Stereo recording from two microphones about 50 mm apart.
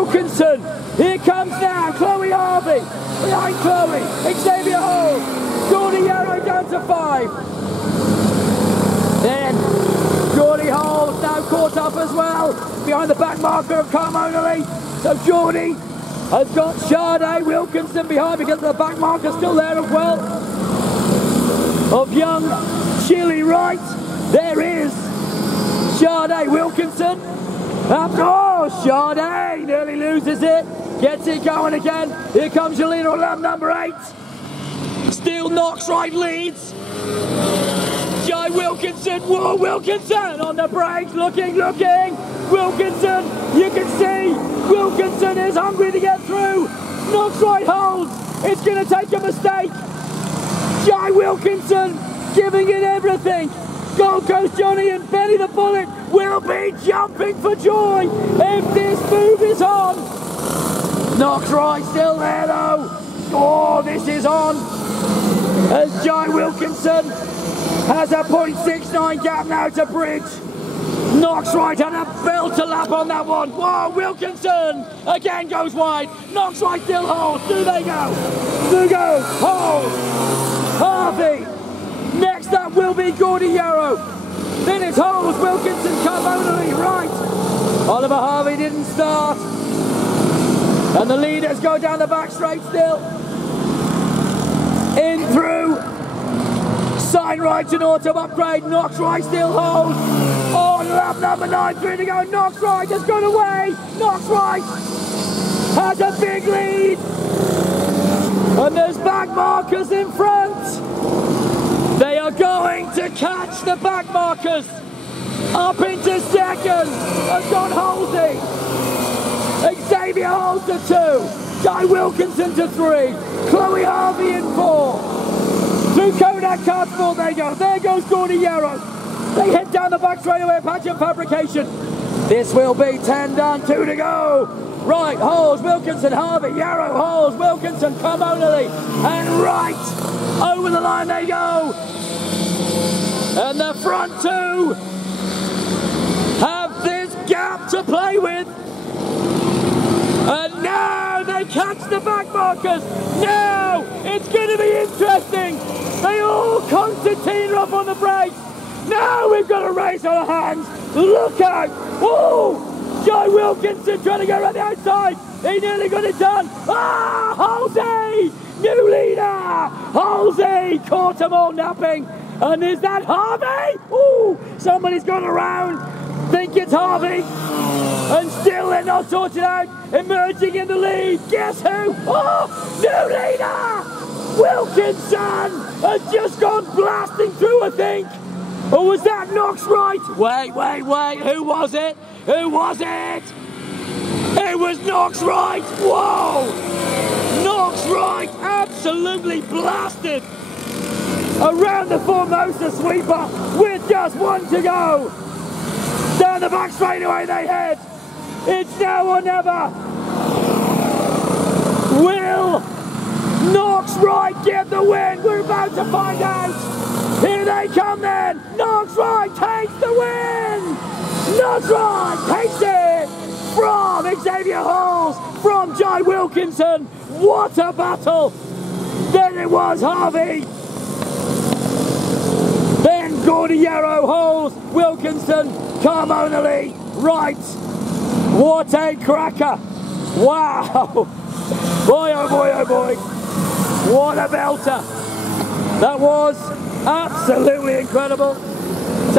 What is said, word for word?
Wilkinson, here comes now Chloe Harvey, behind Chloe, Xavier Hall, Geordie Yarrow down to five. Then Geordie Hall now caught up as well, behind the back marker of Carmona. So Geordie has got Sade Wilkinson behind because the back marker still there as well, of young Chili Wright. There is Sade Wilkinson. Oh, Sade nearly loses it, gets it going again. Here comes Jelena Lamb, number eight. Still Knox right leads. Jai Wilkinson, whoa, Wilkinson on the brakes, looking, looking. Wilkinson, you can see Wilkinson is hungry to get through. Knox right holds, it's going to take a mistake. Jai Wilkinson giving it everything. Gold Coast Johnny and Benny the Bullet will be jumping for joy if this move is on. Knox right still there though. Oh, this is on. As Jai Wilkinson has a point six nine gap now to bridge. Knox right had a belter lap on that one. Whoa, Wilkinson again goes wide. Knox right still holds. Do they go? Do go? Hold. Harvey. Next up will be Geordie Yarrow. Then it's Holes, Wilkinson, Carbonari, right. Oliver Harvey didn't start. And the leaders go down the back straight still. In through. Sign right to auto upgrade. Knox right still holds. On lap number nine, three to go. Knox right has gone away. Knox right has a big lead. And there's back markers in front. They are going to catch the back markers. Up into second, and Don Halsey. Xavier Hall to two. Jai Wilkinson to three. Chloe Harvey in four. Through Kodak Carsport they go. There goes Geordie Yarrow. They head down the back straightaway at Pageant Fabrication. This will be ten done, two to go. Right, Holes, Wilkinson, Harvey, Yarrow, Holes, Wilkinson, Carmonelli, and right over the line they go. And the front two have this gap to play with. And now they catch the back markers. Now it's going to be interesting. They all Constantine up on the brakes. Now we've got a race on our hands. Look out. Oh, Jai Wilkinson trying to go around the outside. He nearly got it done. Ah, Halsey, new leader. Halsey caught them all napping. And is that Harvey? Ooh, somebody's gone around. Think it's Harvey. And still they're not sorted out. Emerging in the lead. Guess who? Oh, new leader. Wilkinson has just gone blasting through, I think. Or was that Knox right? Wait, wait, wait. Who was it? Who was it? It was Knox right. Whoa. Knox right. Absolutely blasted. Around the Formosa sweeper with just one to go. Down the back straightaway they head. It's now or never. Will Knox right get the win? We're about to find out. Here they come then. Knox right takes the win. Knox right takes it from Xavier Halls, from Jai Wilkinson. What a battle. Then it was Harvey. Then Geordie Yarrow, Halls, Wilkinson, Carmonelli, right. What a cracker. Wow. Boy, oh boy, oh boy. What a belter. That was absolutely incredible.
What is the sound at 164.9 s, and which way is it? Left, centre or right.
Speech, centre.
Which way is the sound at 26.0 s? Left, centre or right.
Centre.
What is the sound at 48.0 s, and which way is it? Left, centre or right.
Speech, centre.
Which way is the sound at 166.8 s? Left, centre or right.
Centre.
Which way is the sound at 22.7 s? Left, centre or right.
Centre.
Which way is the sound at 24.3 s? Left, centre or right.
Centre.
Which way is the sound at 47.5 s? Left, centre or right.
Centre.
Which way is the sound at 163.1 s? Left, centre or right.
Left.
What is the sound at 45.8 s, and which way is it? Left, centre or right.
Vehicle, centre.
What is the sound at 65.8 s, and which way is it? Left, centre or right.
Speech, centre.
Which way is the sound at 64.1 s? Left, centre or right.
Centre.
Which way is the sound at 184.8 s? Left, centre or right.
Left.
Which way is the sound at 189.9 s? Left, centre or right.
Centre.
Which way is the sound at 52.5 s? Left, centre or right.
Centre.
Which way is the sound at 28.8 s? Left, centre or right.
Centre.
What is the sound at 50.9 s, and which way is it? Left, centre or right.
Speech, centre.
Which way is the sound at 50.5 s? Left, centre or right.
Centre.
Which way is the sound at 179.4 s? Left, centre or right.
Left.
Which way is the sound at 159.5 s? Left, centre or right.
Centre.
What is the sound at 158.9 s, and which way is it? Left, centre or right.
Vehicle, centre.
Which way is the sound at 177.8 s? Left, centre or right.
Centre.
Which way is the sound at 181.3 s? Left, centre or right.
Left.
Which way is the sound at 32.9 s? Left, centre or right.
Centre.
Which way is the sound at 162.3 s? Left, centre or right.
Centre.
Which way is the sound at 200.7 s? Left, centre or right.
Centre.